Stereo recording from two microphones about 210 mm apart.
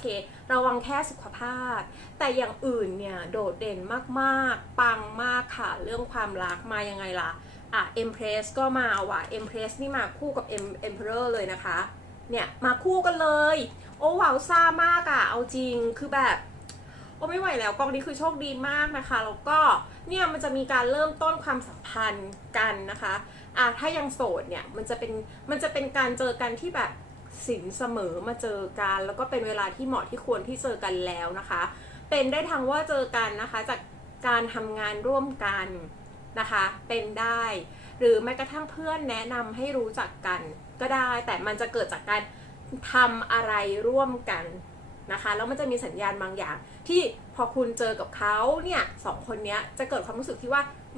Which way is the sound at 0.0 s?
5° left (ahead or behind).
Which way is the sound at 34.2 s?
5° left (ahead or behind).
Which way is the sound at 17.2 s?
5° left (ahead or behind).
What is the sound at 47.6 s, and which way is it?
A woman's voice, 10° left (ahead or behind).